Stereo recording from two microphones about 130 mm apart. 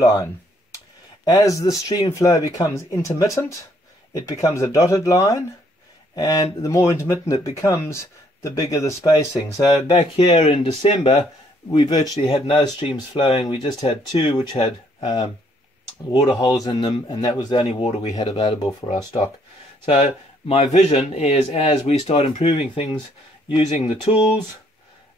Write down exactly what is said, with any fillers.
line. As the stream flow becomes intermittent, it becomes a dotted line, and the more intermittent it becomes, the bigger the spacing. So back here in December, we virtually had no streams flowing. We just had two which had um, water holes in them, and that was the only water we had available for our stock. So my vision is, as we start improving things using the tools,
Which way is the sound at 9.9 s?
50° left (ahead or behind).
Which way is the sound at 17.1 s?
30° left (ahead or behind).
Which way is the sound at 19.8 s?
55° left (ahead or behind).